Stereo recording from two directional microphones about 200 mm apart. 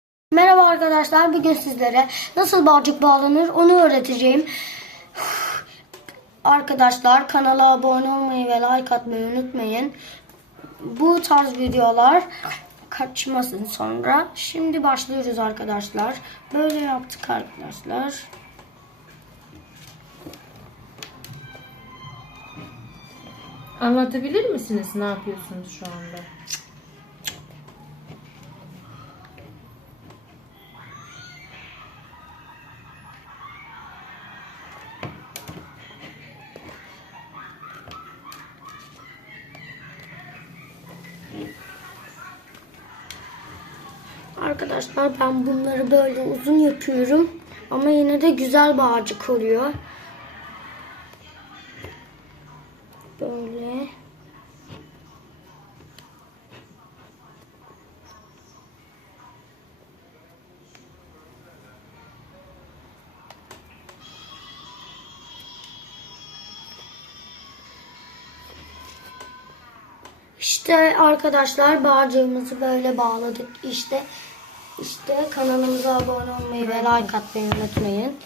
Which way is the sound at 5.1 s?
45° right (ahead or behind).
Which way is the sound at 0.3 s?
50° right (ahead or behind).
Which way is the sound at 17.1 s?
40° right (ahead or behind).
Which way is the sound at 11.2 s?
45° right (ahead or behind).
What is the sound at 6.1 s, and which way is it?
A child's voice, 45° right (ahead or behind).